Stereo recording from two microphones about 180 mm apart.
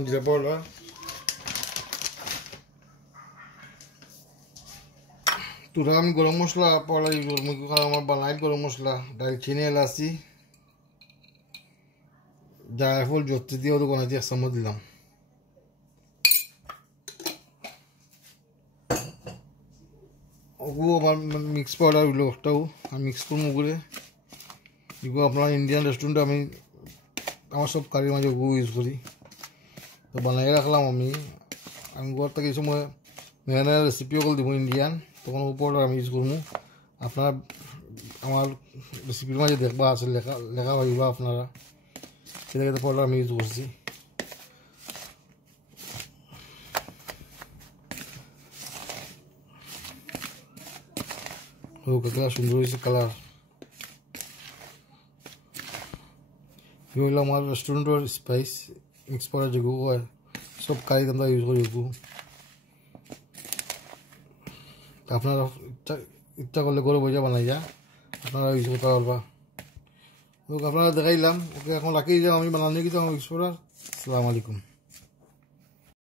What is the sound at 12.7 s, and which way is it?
Speech, 55° left (ahead or behind).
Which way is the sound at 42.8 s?
50° left (ahead or behind).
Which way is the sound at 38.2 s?
50° left (ahead or behind).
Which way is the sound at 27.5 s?
55° left (ahead or behind).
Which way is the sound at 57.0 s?
45° left (ahead or behind).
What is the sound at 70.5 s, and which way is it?
Speech, 50° left (ahead or behind).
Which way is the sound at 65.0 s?
40° left (ahead or behind).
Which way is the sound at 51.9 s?
50° left (ahead or behind).